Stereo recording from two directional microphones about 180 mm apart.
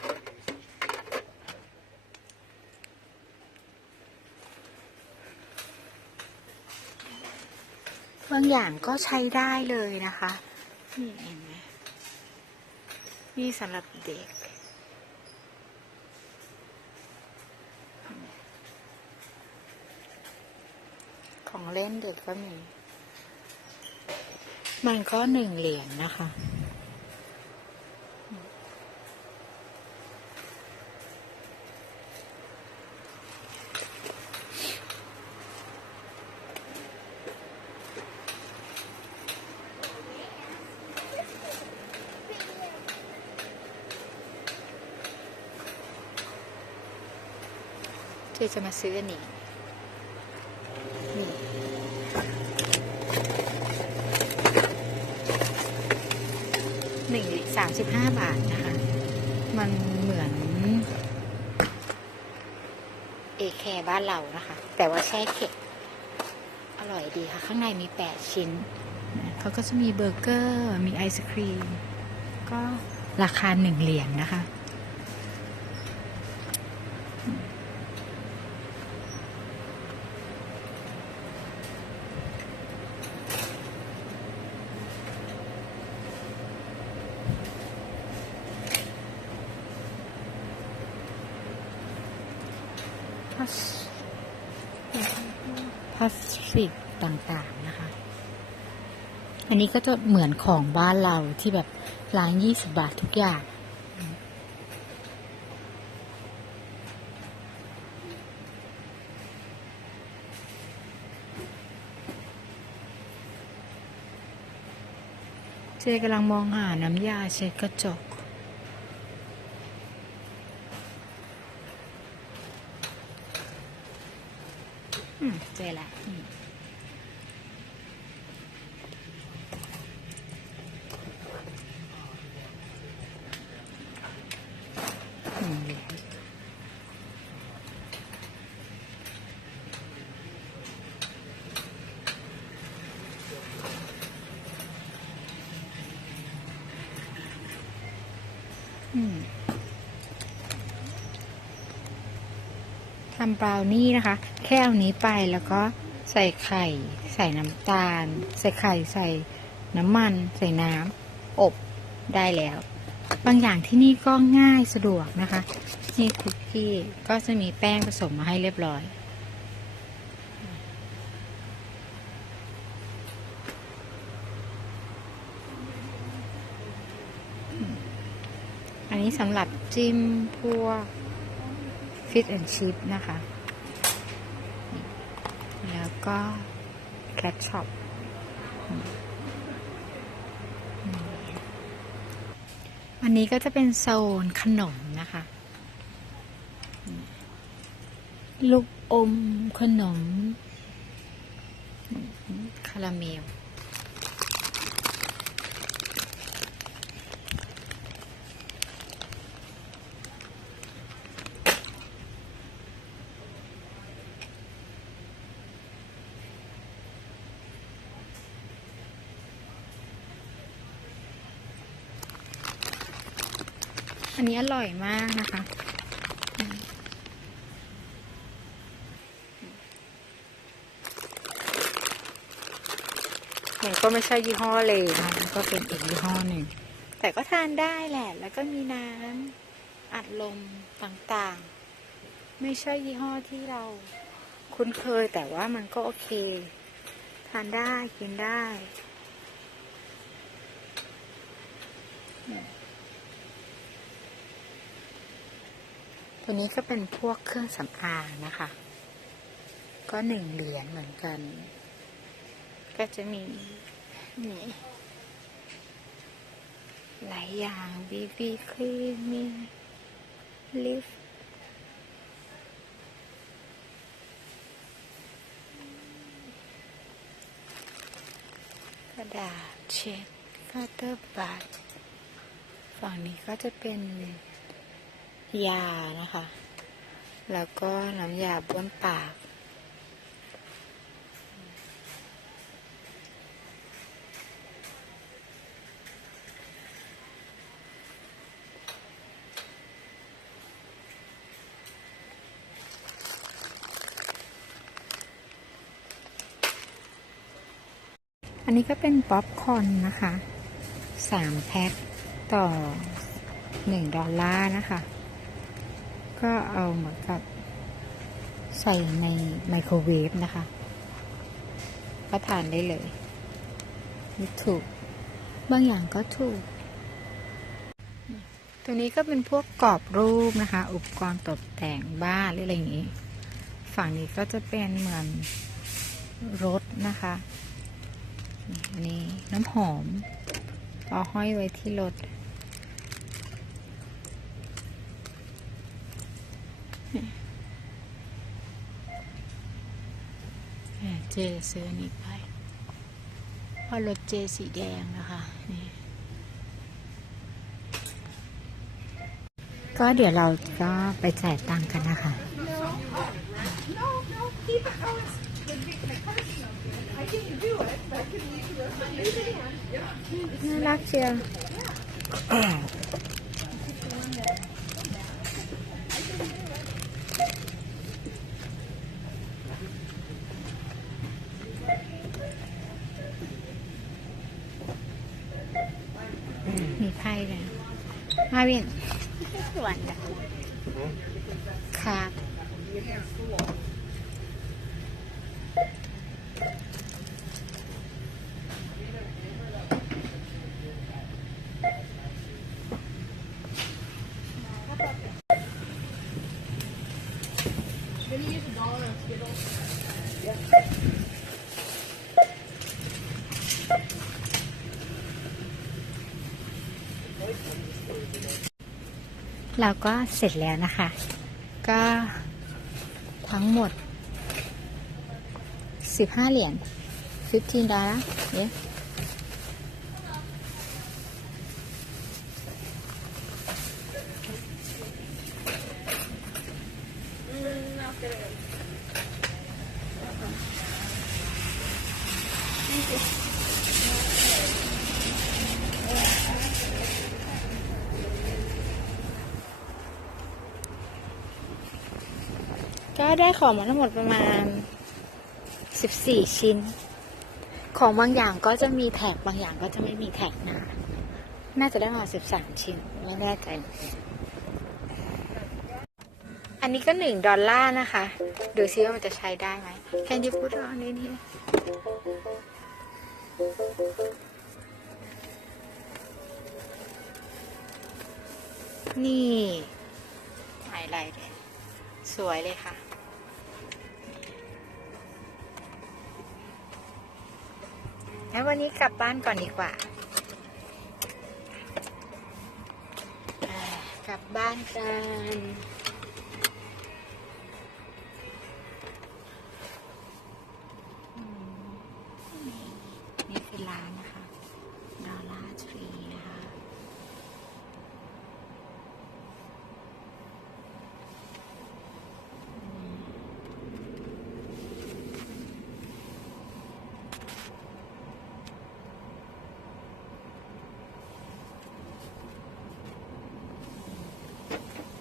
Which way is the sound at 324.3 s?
20° left (ahead or behind).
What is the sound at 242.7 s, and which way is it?
Speech, 20° left (ahead or behind).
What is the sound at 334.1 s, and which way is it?
A woman's voice, 5° left (ahead or behind).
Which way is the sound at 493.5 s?
Centre (ahead or behind).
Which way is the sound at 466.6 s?
Centre (ahead or behind).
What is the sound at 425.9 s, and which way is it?
Speech, 20° left (ahead or behind).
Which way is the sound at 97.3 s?
20° left (ahead or behind).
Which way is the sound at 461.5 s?
20° left (ahead or behind).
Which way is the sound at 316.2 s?
10° left (ahead or behind).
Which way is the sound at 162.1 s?
Centre (ahead or behind).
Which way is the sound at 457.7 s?
20° left (ahead or behind).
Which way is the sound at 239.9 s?
10° left (ahead or behind).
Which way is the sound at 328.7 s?
5° left (ahead or behind).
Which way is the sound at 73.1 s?
5° right (ahead or behind).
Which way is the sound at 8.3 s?
20° left (ahead or behind).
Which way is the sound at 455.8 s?
40° left (ahead or behind).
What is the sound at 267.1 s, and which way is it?
A woman's voice, 5° left (ahead or behind).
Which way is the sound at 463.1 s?
15° left (ahead or behind).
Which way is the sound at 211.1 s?
5° right (ahead or behind).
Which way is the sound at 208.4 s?
Centre (ahead or behind).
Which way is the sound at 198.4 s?
30° left (ahead or behind).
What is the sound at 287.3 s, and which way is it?
A woman's voice, 45° left (ahead or behind).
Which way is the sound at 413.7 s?
10° left (ahead or behind).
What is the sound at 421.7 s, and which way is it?
Speech, 15° right (ahead or behind).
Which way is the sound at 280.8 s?
Centre (ahead or behind).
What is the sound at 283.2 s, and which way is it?
A woman's voice, 10° left (ahead or behind).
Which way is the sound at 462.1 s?
40° left (ahead or behind).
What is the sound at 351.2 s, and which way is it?
Speech, 5° left (ahead or behind).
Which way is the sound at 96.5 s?
35° left (ahead or behind).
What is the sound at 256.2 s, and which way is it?
Speech, 20° left (ahead or behind).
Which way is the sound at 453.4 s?
35° left (ahead or behind).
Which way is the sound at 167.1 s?
5° left (ahead or behind).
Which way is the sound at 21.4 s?
20° left (ahead or behind).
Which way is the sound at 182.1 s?
Centre (ahead or behind).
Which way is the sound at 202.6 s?
Centre (ahead or behind).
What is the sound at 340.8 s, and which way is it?
Speech, 5° left (ahead or behind).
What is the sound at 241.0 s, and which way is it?
A woman's voice, centre (ahead or behind).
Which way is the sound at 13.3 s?
5° left (ahead or behind).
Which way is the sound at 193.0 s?
Centre (ahead or behind).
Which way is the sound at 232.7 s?
Centre (ahead or behind).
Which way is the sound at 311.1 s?
Centre (ahead or behind).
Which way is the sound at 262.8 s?
Centre (ahead or behind).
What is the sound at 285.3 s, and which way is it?
A woman's voice, 35° left (ahead or behind).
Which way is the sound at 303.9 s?
15° left (ahead or behind).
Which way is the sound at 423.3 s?
20° left (ahead or behind).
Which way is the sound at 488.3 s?
15° left (ahead or behind).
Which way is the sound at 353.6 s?
10° right (ahead or behind).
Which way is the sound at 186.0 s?
Centre (ahead or behind).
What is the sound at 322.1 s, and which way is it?
A woman's voice, centre (ahead or behind).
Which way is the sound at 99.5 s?
30° left (ahead or behind).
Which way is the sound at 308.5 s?
5° left (ahead or behind).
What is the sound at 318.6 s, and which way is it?
A woman's voice, 20° left (ahead or behind).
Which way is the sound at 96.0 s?
35° left (ahead or behind).